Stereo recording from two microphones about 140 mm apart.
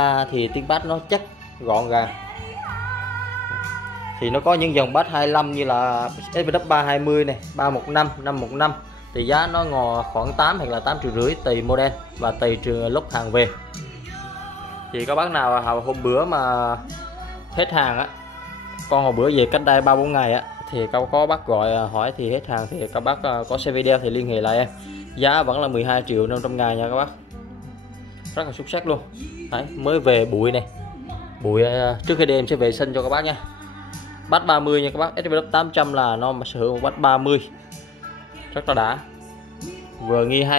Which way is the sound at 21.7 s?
55° left (ahead or behind).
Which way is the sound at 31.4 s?
25° left (ahead or behind).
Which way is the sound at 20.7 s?
35° left (ahead or behind).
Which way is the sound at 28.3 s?
35° left (ahead or behind).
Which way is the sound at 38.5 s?
30° left (ahead or behind).